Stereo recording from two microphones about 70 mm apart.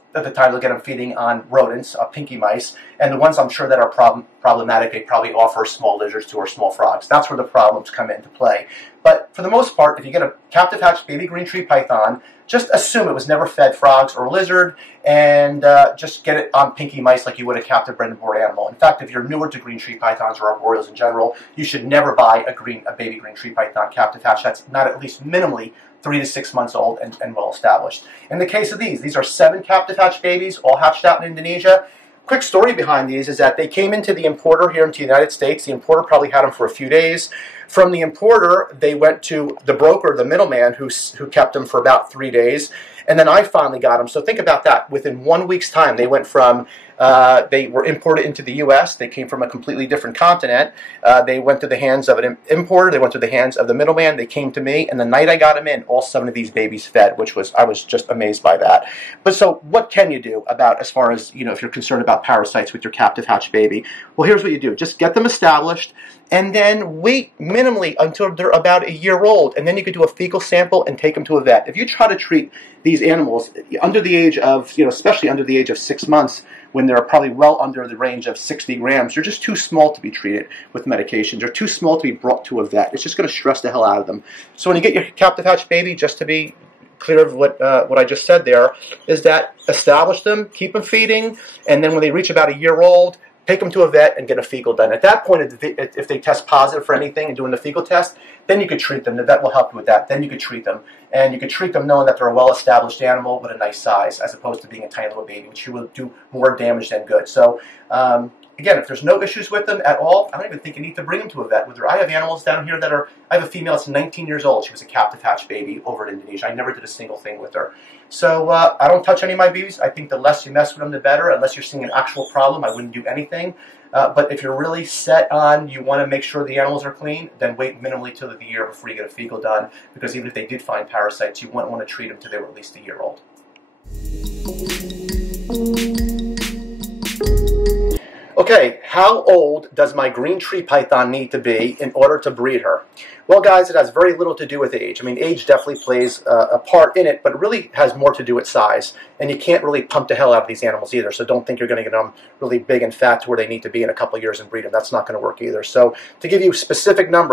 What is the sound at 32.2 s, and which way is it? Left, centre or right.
Speech, centre.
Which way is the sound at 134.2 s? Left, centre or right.
Centre.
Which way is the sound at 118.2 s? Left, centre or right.
Left.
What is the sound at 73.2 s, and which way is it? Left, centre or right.
Speech, right.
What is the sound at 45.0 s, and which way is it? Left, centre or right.
A man's voice, centre.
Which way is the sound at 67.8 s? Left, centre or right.
Centre.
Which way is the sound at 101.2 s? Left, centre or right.
Left.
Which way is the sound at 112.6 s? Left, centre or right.
Left.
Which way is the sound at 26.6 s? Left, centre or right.
Right.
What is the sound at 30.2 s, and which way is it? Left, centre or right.
Speech, left.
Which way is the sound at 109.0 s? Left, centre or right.
Left.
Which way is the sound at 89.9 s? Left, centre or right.
Right.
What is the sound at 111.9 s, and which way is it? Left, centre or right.
Speech, left.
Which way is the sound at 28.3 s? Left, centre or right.
Left.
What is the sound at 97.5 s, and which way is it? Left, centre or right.
Speech, left.